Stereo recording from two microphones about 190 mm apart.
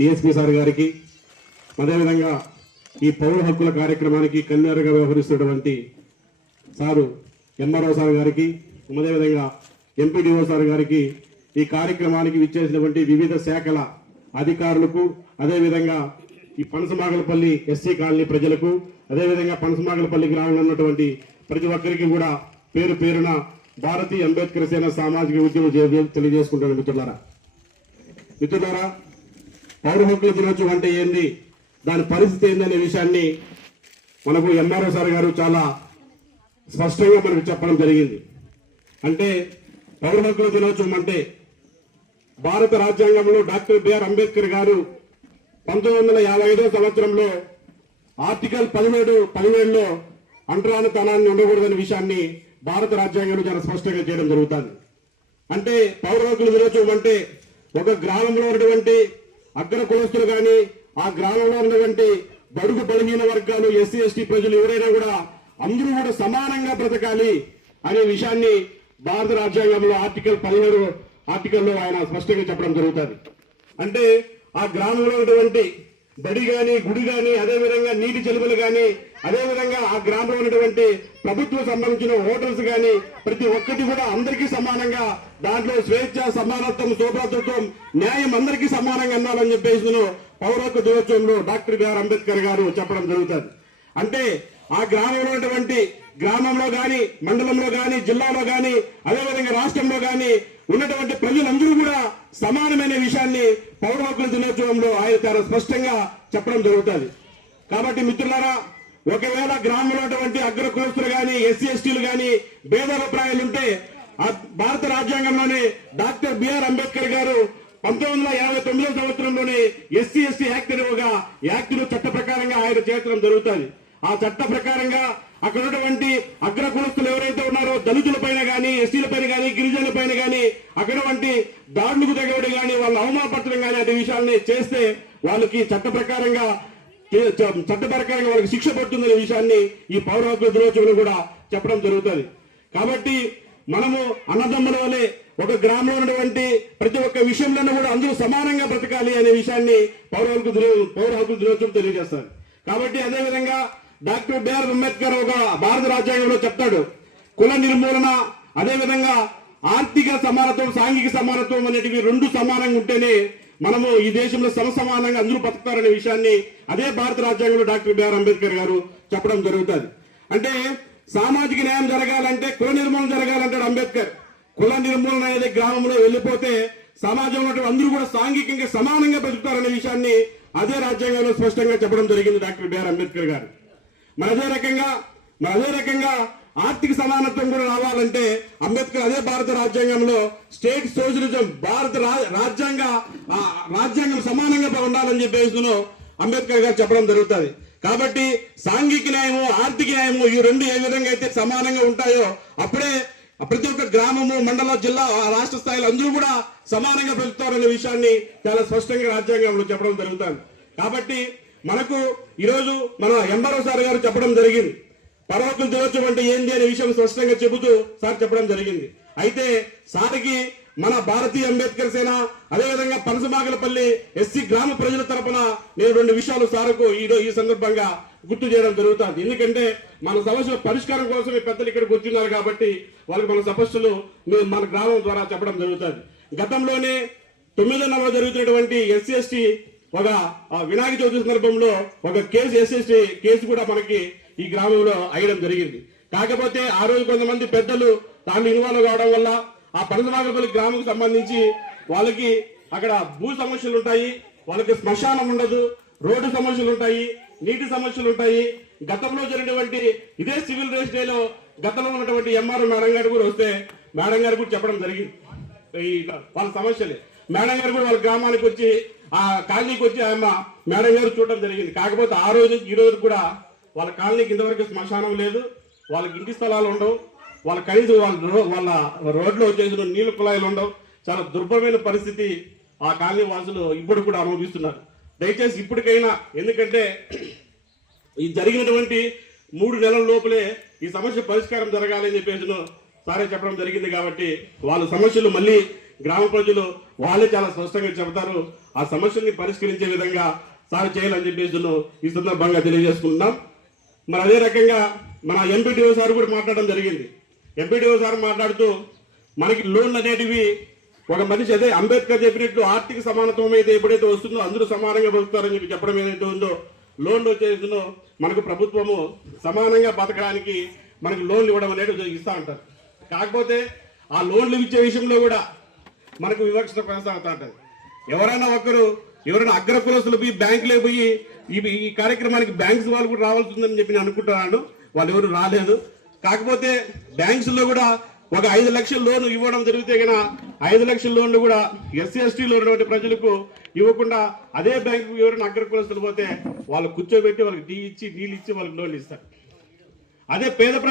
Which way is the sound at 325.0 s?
50° left (ahead or behind).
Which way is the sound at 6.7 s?
45° left (ahead or behind).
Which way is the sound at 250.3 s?
55° left (ahead or behind).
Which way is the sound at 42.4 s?
45° left (ahead or behind).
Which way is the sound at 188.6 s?
60° left (ahead or behind).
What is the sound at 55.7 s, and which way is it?
A man's voice, 45° left (ahead or behind).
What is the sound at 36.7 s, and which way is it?
A man's voice, 50° left (ahead or behind).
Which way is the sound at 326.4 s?
50° left (ahead or behind).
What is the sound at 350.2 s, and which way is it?
A man's voice, 45° left (ahead or behind).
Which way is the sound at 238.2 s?
40° left (ahead or behind).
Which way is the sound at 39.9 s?
50° left (ahead or behind).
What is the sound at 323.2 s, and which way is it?
A man's voice, 55° left (ahead or behind).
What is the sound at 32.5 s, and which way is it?
A man's voice, 45° left (ahead or behind).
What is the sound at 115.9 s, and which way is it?
Speech, 65° left (ahead or behind).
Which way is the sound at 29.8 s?
50° left (ahead or behind).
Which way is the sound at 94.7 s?
45° left (ahead or behind).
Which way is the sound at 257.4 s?
30° left (ahead or behind).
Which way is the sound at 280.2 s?
25° left (ahead or behind).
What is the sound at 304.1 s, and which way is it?
A man's voice, 45° left (ahead or behind).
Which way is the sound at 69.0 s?
50° left (ahead or behind).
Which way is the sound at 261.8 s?
30° left (ahead or behind).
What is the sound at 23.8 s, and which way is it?
A man's voice, 45° left (ahead or behind).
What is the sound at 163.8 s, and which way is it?
A man's voice, 50° left (ahead or behind).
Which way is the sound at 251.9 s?
55° left (ahead or behind).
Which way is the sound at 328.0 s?
65° left (ahead or behind).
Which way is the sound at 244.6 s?
35° left (ahead or behind).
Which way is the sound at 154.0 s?
50° left (ahead or behind).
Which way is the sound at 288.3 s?
35° left (ahead or behind).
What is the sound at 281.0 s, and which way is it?
A man's voice, 30° left (ahead or behind).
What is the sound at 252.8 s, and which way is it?
A man's voice, 40° left (ahead or behind).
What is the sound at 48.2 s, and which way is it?
A man's voice, 55° left (ahead or behind).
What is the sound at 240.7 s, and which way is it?
A man's voice, 40° left (ahead or behind).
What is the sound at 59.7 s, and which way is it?
A man's voice, 65° left (ahead or behind).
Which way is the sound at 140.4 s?
50° left (ahead or behind).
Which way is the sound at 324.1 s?
35° left (ahead or behind).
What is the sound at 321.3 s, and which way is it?
A man's voice, 35° left (ahead or behind).